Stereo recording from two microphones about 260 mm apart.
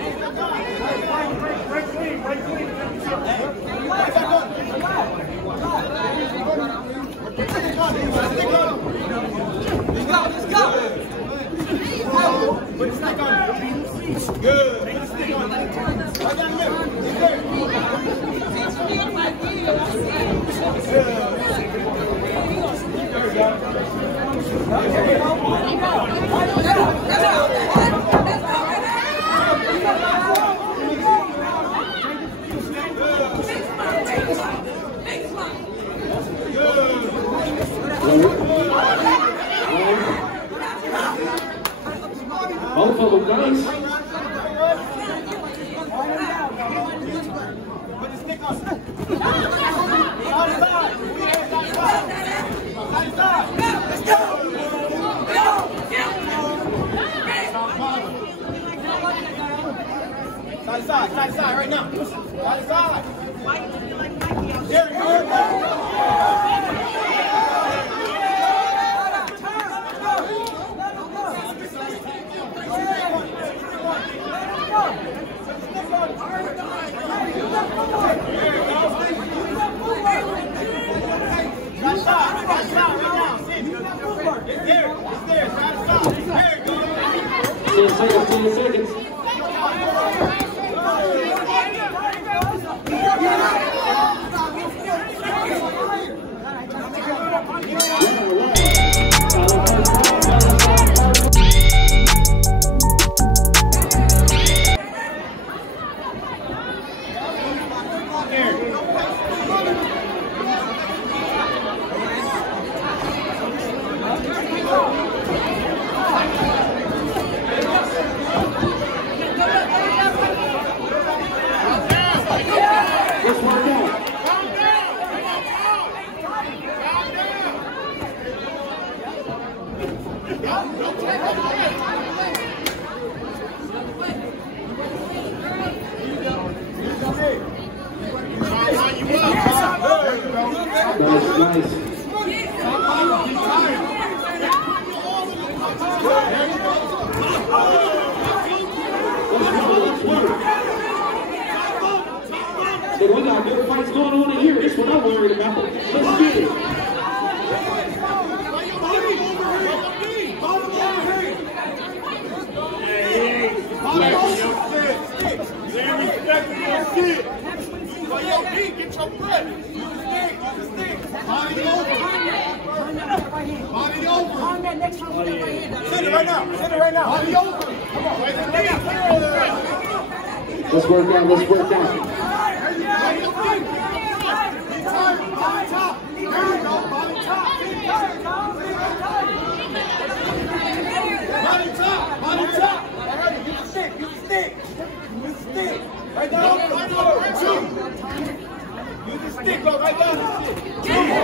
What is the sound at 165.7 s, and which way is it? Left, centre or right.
Chatter, left.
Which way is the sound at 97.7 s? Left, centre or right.
Left.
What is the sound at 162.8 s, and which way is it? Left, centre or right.
Chatter, left.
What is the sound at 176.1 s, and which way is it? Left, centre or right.
Speech, centre.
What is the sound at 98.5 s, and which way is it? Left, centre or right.
Music, centre.